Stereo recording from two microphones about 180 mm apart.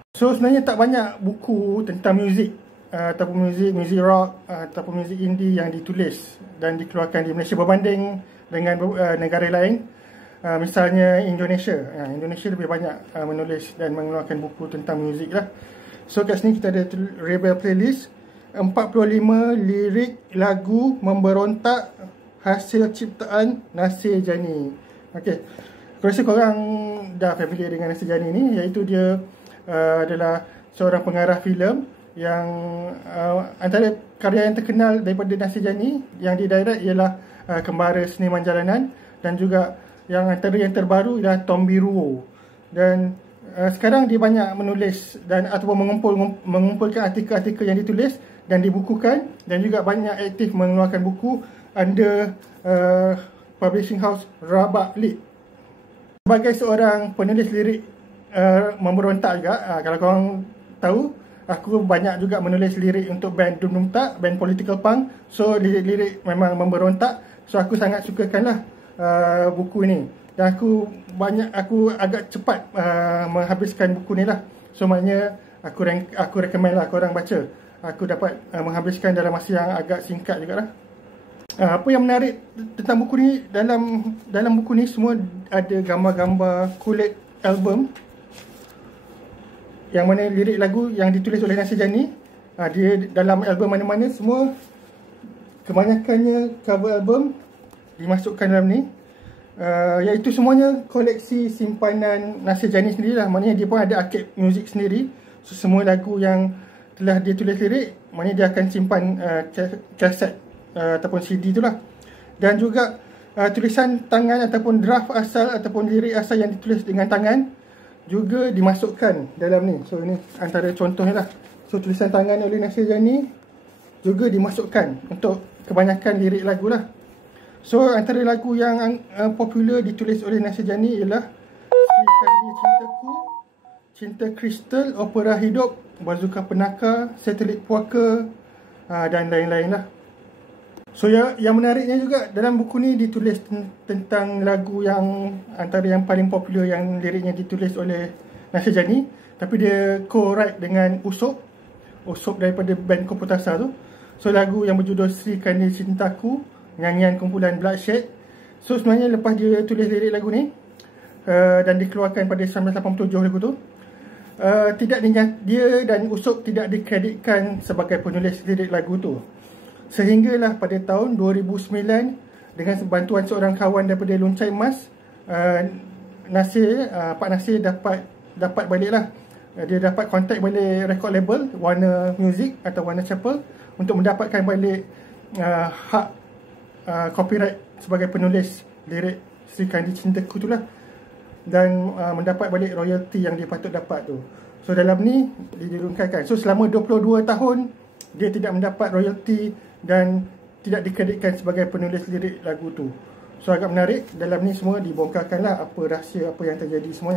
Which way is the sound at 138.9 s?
10° left (ahead or behind).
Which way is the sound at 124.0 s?
20° left (ahead or behind).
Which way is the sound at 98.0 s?
5° left (ahead or behind).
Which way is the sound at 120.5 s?
10° left (ahead or behind).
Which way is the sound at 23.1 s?
Centre (ahead or behind).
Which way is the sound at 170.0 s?
10° left (ahead or behind).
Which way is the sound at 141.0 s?
10° left (ahead or behind).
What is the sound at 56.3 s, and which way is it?
Speech, 10° left (ahead or behind).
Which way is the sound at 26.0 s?
5° left (ahead or behind).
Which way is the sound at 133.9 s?
10° left (ahead or behind).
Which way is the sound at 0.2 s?
10° left (ahead or behind).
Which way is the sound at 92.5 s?
10° left (ahead or behind).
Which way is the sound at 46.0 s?
10° left (ahead or behind).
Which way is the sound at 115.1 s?
5° left (ahead or behind).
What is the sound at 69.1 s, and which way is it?
Speech, 10° left (ahead or behind).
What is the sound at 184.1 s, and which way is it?
Speech, 10° left (ahead or behind).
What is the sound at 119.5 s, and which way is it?
Speech, 25° left (ahead or behind).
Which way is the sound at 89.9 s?
10° left (ahead or behind).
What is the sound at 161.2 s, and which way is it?
Speech, 10° left (ahead or behind).